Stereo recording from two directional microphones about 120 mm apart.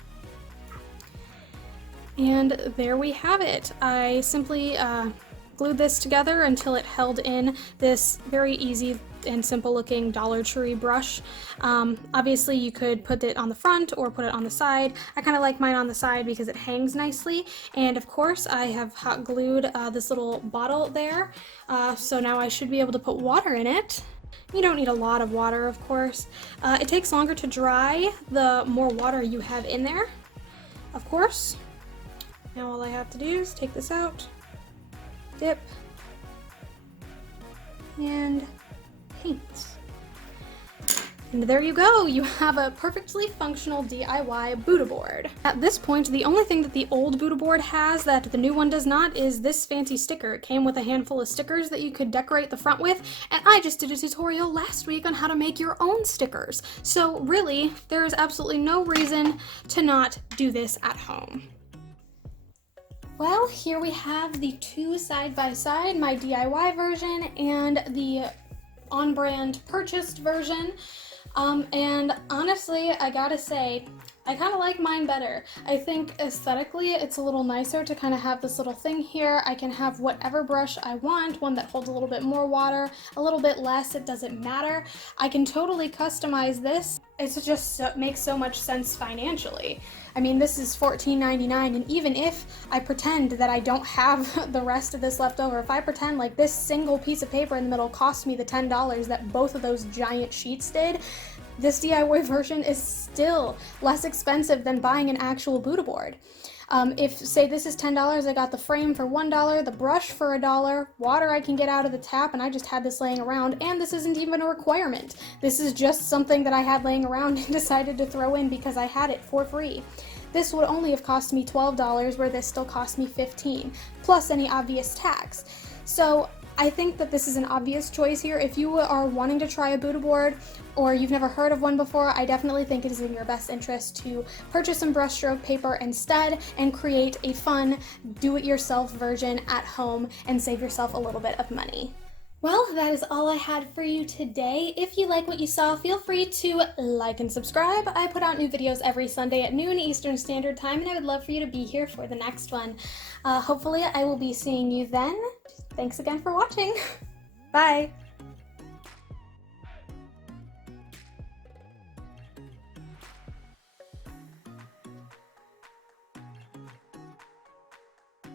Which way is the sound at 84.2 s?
40° left (ahead or behind).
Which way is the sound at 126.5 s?
35° left (ahead or behind).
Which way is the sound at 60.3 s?
60° right (ahead or behind).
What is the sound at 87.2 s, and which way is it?
A woman's voice, 20° left (ahead or behind).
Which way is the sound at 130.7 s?
40° left (ahead or behind).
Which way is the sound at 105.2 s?
30° left (ahead or behind).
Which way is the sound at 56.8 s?
55° right (ahead or behind).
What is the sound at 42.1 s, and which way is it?
Speech, 35° right (ahead or behind).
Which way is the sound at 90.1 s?
25° left (ahead or behind).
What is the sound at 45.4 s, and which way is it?
Speech, 35° right (ahead or behind).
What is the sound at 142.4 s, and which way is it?
A woman's voice, 45° left (ahead or behind).